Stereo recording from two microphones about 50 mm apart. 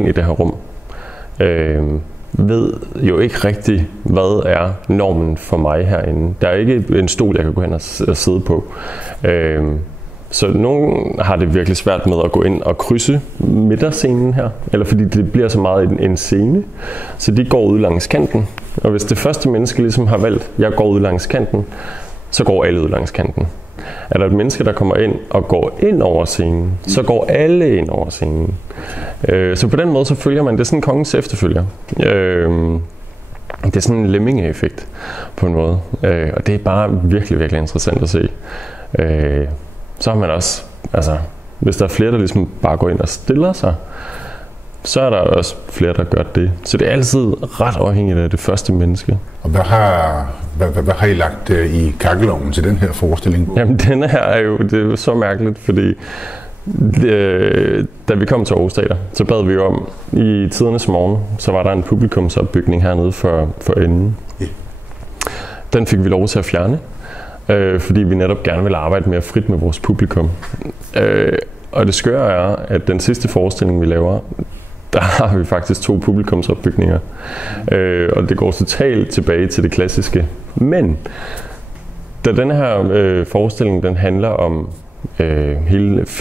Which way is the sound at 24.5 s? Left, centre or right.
Right.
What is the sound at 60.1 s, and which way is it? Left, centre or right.
Speech, right.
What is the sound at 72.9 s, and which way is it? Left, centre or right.
Speech, centre.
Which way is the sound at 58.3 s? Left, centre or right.
Right.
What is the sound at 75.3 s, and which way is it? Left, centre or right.
Speech, right.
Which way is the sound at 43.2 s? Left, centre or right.
Right.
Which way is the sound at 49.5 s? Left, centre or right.
Centre.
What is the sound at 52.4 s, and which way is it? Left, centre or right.
Speech, centre.